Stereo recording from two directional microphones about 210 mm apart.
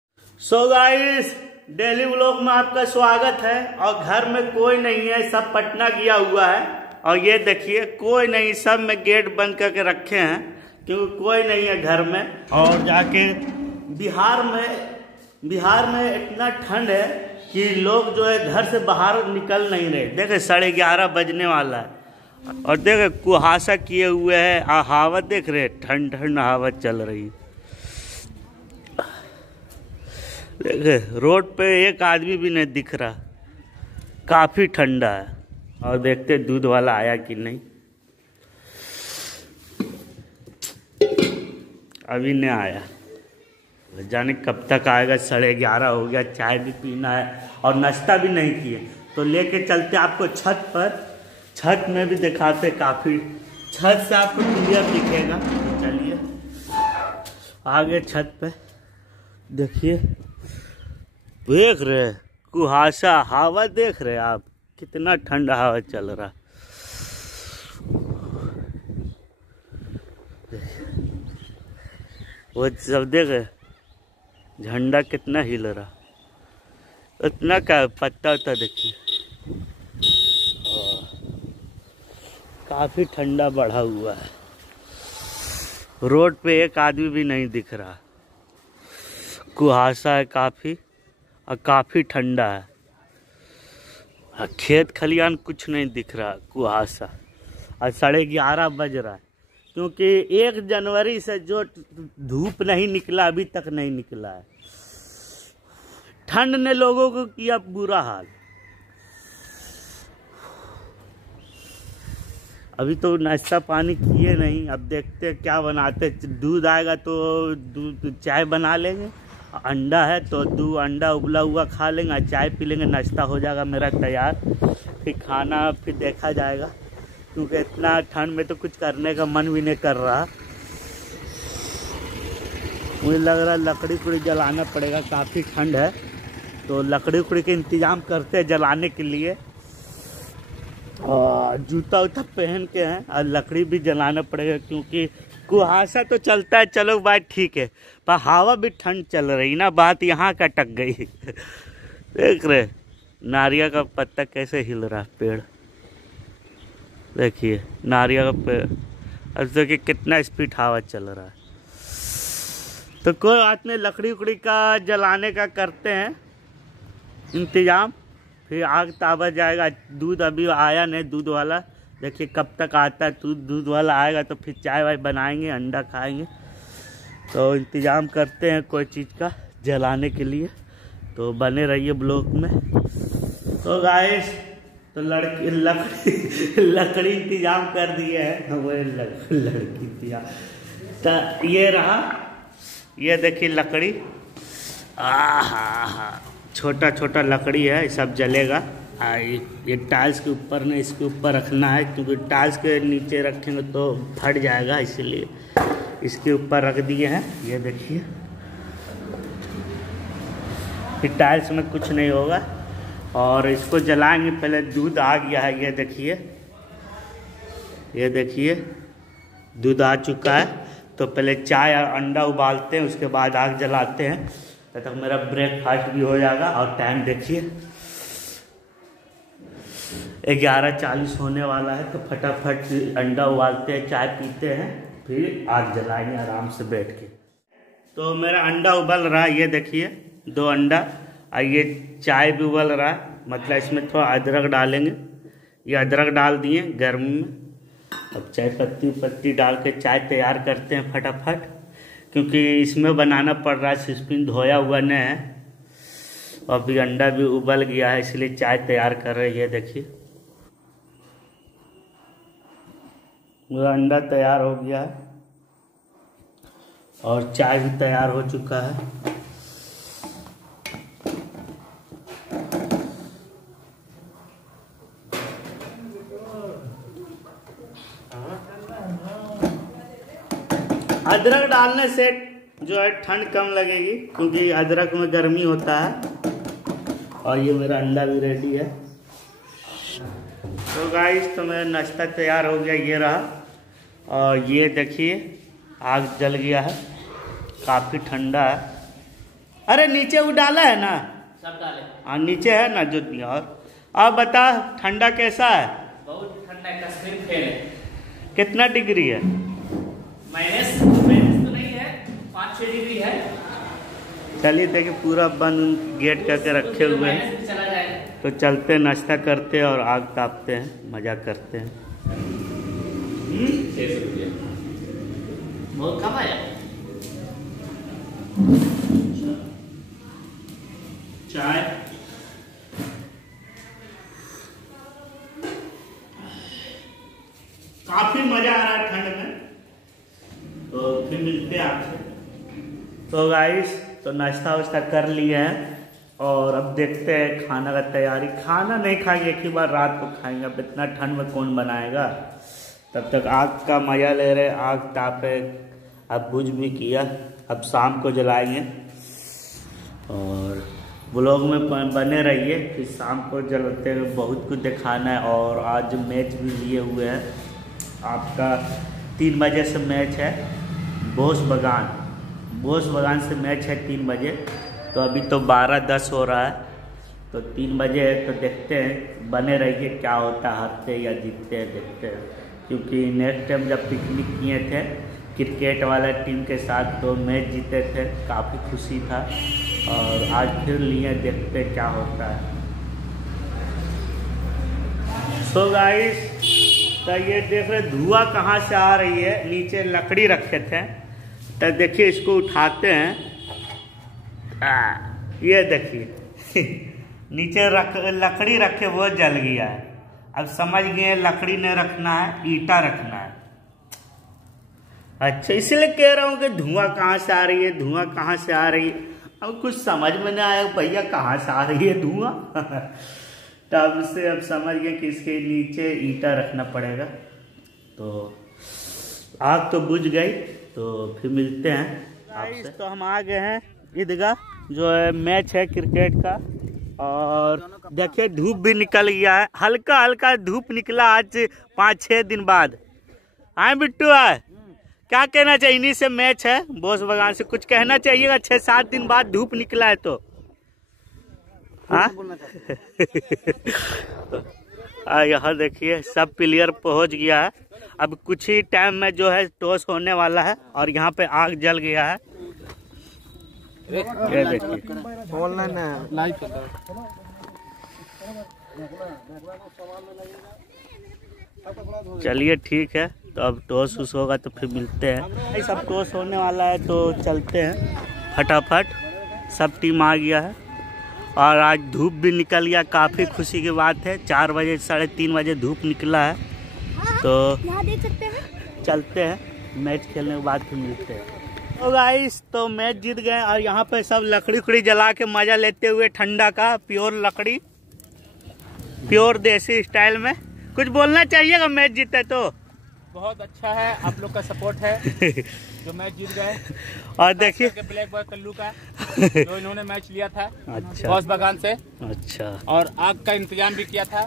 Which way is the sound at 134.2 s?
25° right (ahead or behind).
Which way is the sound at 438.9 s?
Centre (ahead or behind).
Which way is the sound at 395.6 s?
10° right (ahead or behind).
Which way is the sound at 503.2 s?
25° right (ahead or behind).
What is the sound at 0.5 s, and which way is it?
A man's voice, 10° right (ahead or behind).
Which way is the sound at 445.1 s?
Centre (ahead or behind).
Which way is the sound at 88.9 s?
5° right (ahead or behind).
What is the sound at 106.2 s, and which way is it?
Speech, 5° right (ahead or behind).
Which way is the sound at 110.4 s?
15° right (ahead or behind).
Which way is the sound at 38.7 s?
5° left (ahead or behind).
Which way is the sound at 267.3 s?
25° left (ahead or behind).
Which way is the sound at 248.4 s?
35° left (ahead or behind).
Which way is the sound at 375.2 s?
Centre (ahead or behind).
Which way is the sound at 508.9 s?
Centre (ahead or behind).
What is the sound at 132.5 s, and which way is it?
Speech, 40° right (ahead or behind).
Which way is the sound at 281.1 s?
20° left (ahead or behind).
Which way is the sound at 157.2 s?
5° right (ahead or behind).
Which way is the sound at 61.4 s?
30° right (ahead or behind).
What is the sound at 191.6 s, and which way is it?
Speech, 35° right (ahead or behind).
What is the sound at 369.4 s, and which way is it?
A man's voice, 5° right (ahead or behind).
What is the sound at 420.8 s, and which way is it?
Speech, 5° right (ahead or behind).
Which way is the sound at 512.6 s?
35° right (ahead or behind).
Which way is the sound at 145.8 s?
45° right (ahead or behind).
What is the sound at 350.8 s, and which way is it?
A man's voice, 10° right (ahead or behind).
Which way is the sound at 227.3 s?
5° left (ahead or behind).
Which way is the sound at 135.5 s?
20° right (ahead or behind).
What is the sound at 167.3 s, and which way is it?
Speech, 10° right (ahead or behind).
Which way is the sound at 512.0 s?
Centre (ahead or behind).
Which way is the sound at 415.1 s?
10° left (ahead or behind).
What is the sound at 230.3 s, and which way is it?
A man's voice, 5° left (ahead or behind).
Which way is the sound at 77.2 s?
Centre (ahead or behind).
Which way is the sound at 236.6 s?
15° right (ahead or behind).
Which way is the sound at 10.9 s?
35° right (ahead or behind).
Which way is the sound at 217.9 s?
5° left (ahead or behind).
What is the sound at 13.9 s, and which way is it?
A man's voice, 10° right (ahead or behind).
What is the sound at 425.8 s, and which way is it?
Speech, 10° right (ahead or behind).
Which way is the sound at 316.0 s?
5° left (ahead or behind).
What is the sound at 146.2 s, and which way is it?
Speech, 25° right (ahead or behind).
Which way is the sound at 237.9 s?
20° right (ahead or behind).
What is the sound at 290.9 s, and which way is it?
A man's voice, 5° right (ahead or behind).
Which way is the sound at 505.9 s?
20° right (ahead or behind).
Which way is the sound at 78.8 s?
60° left (ahead or behind).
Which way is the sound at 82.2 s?
25° left (ahead or behind).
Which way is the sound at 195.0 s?
10° left (ahead or behind).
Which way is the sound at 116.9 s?
15° right (ahead or behind).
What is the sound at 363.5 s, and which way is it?
A man's voice, 5° right (ahead or behind).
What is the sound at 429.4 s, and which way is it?
Speech, 10° right (ahead or behind).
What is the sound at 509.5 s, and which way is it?
Speech, 15° right (ahead or behind).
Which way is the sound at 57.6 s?
10° right (ahead or behind).